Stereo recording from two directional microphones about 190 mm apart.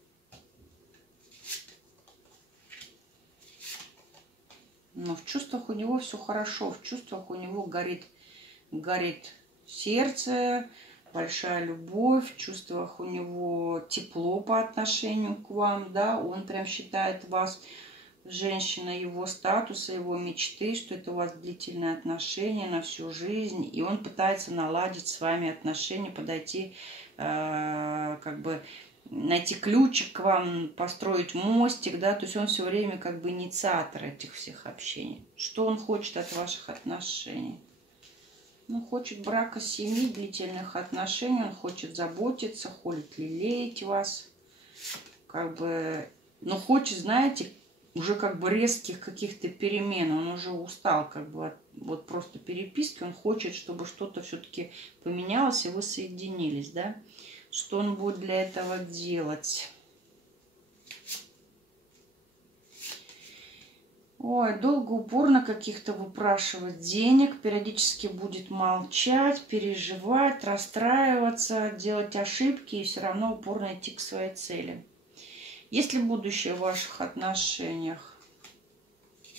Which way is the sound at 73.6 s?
35° right (ahead or behind).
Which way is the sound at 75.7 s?
35° right (ahead or behind).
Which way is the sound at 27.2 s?
35° right (ahead or behind).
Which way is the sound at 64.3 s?
30° right (ahead or behind).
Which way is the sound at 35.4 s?
35° right (ahead or behind).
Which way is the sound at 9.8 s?
30° right (ahead or behind).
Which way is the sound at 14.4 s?
30° right (ahead or behind).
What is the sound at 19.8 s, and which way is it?
Speech, 30° right (ahead or behind).